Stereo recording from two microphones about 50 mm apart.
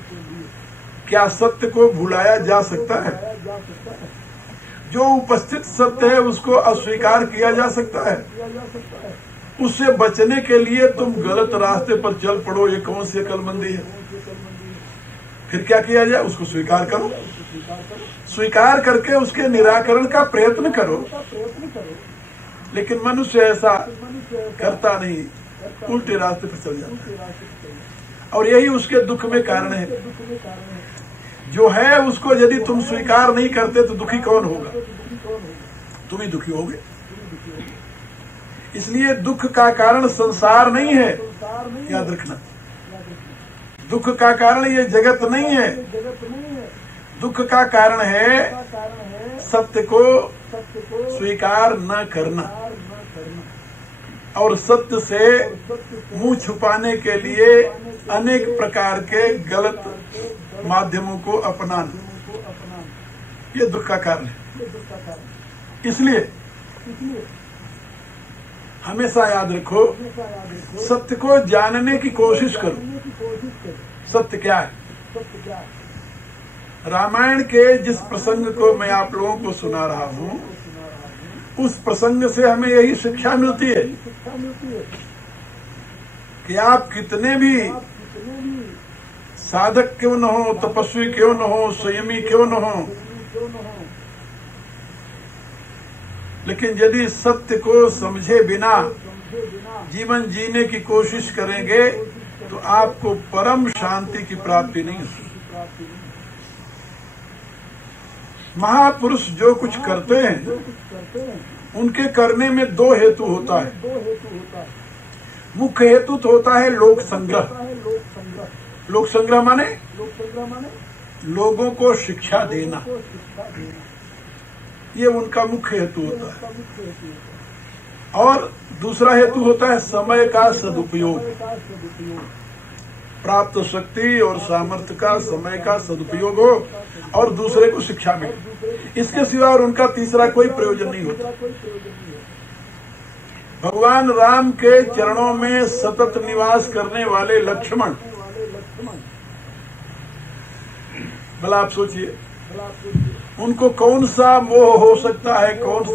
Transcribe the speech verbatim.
क्या सत्य को भुलाया जा सकता है? जो उपस्थित सत्य है उसको अस्वीकार किया जा सकता है? उससे बचने के लिए तुम गलत रास्ते पर चल पड़ो, ये कौन सी अकलमंदी है? फिर क्या किया जाए? उसको स्वीकार करो, स्वीकार करके उसके निराकरण का प्रयत्न करो। लेकिन मनुष्य ऐसा करता नहीं, उल्टे रास्ते पर चल जाता है, और यही उसके दुख में कारण है। जो है उसको यदि तुम स्वीकार नहीं करते तो दुखी कौन होगा? तुम ही दुखी होगे। इसलिए दुख का कारण संसार नहीं है, याद रखना। दुख का कारण ये जगत नहीं है, दुख का कारण है सत्य को स्वीकार न करना और सत्य से मुंह छुपाने के लिए अनेक प्रकार के गलत माध्यमों को अपनाना, ये दुख का कारण है। इसलिए हमेशा याद रखो, सत्य को जानने की कोशिश करो। सत्य क्या है? रामायण के जिस प्रसंग को मैं आप लोगों को सुना रहा हूँ, उस प्रसंग से हमें यही शिक्षा मिलती है कि आप कितने भी साधक क्यों न हो, तपस्वी क्यों न हो, संयमी क्यों न हो, लेकिन यदि सत्य को समझे बिना जीवन जीने की कोशिश करेंगे तो आपको परम शांति की प्राप्ति नहीं होगी। महापुरुष जो कुछ करते हैं उनके करने में दो हेतु होता है। मुख्य हेतु तो होता है लोक संग्रह। लोक संग्रह माने लोगों को शिक्षा देना, ये उनका मुख्य हेतु होता है। और दूसरा हेतु होता है समय का सदुपयोग, प्राप्त शक्ति और सामर्थ्य का समय का सदुपयोग हो और दूसरे को शिक्षा मिले। इसके सिवा और उनका तीसरा कोई प्रयोजन नहीं होता। भगवान राम के चरणों में सतत निवास करने वाले लक्ष्मण, भला आप सोचिए उनको कौन सा मोह हो सकता है, कौन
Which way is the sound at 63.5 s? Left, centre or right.
Left.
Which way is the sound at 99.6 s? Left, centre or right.
Left.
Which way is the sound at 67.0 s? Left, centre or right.
Left.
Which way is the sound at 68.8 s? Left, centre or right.
Left.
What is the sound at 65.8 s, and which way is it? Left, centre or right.
A man's voice, left.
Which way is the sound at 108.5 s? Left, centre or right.
Left.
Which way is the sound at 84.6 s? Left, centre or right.
Left.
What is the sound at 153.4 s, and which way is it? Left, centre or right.
A man's voice, left.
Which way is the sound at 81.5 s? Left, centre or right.
Left.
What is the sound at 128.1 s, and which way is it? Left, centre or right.
A man's voice, left.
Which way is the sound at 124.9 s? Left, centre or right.
Left.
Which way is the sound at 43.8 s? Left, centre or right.
Left.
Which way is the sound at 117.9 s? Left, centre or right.
Left.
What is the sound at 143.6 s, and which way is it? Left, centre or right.
A man's voice, left.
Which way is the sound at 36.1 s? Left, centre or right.
Left.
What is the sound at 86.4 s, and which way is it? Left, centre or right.
A man's voice, left.